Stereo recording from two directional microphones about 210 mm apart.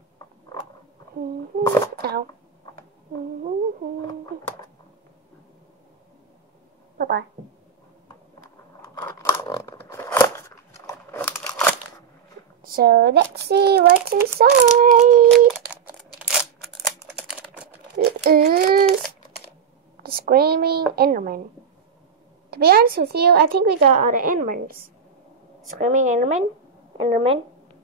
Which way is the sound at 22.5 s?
45° right (ahead or behind).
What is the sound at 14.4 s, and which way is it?
Speech, 40° right (ahead or behind).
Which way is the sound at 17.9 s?
35° right (ahead or behind).